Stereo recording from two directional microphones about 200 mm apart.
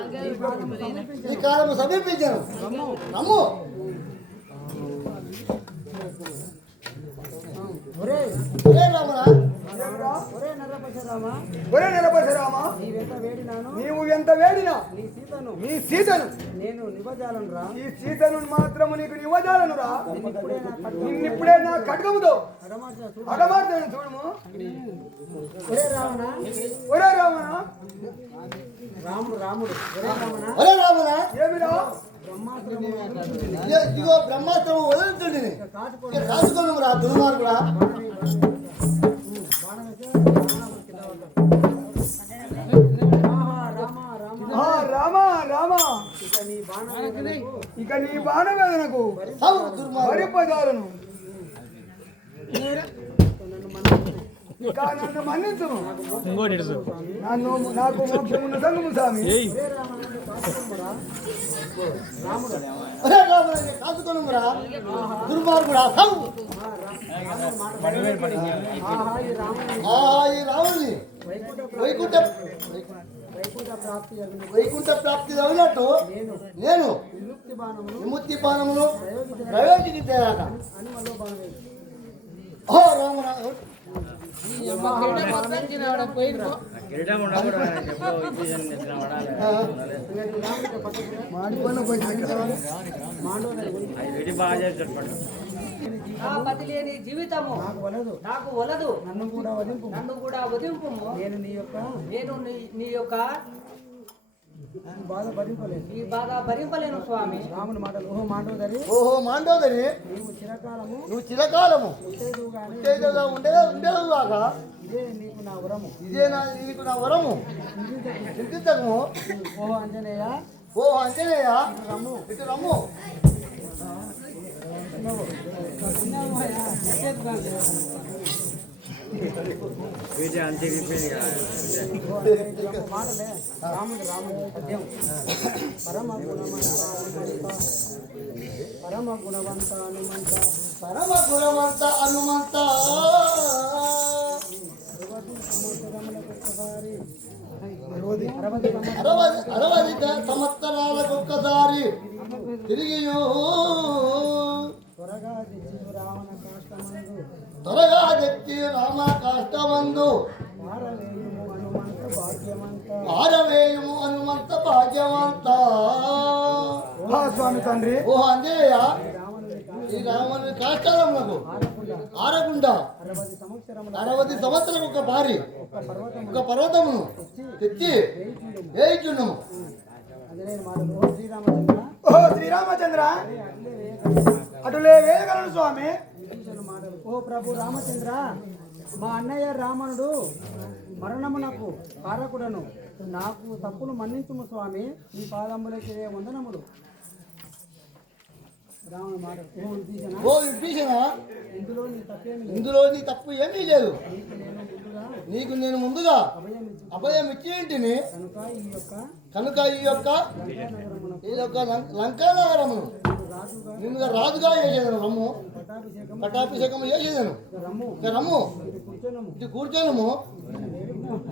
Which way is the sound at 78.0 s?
15° right (ahead or behind).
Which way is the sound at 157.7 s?
20° right (ahead or behind).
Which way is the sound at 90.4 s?
60° right (ahead or behind).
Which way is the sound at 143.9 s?
20° right (ahead or behind).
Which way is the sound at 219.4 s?
25° right (ahead or behind).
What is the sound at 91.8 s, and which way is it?
Speech, 20° left (ahead or behind).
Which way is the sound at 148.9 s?
20° right (ahead or behind).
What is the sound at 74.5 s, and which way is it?
A woman's voice, 15° right (ahead or behind).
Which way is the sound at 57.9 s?
25° left (ahead or behind).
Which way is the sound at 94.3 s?
45° left (ahead or behind).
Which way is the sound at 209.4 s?
25° right (ahead or behind).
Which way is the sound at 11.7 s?
5° left (ahead or behind).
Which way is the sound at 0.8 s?
Centre (ahead or behind).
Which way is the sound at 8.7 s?
20° right (ahead or behind).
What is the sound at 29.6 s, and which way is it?
A woman's voice, 5° left (ahead or behind).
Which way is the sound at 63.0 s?
20° right (ahead or behind).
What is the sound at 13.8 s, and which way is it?
Speech, 10° left (ahead or behind).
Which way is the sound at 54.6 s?
25° left (ahead or behind).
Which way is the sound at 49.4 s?
20° right (ahead or behind).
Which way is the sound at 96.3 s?
15° right (ahead or behind).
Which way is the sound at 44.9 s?
10° left (ahead or behind).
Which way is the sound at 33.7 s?
15° right (ahead or behind).